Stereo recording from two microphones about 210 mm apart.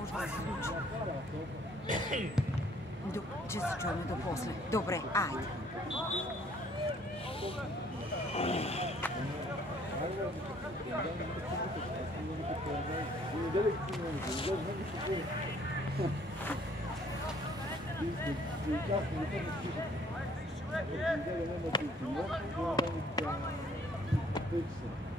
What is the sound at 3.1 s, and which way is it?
Speech, 10° left (ahead or behind).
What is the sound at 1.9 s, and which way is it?
Speech, 40° right (ahead or behind).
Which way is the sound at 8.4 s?
30° left (ahead or behind).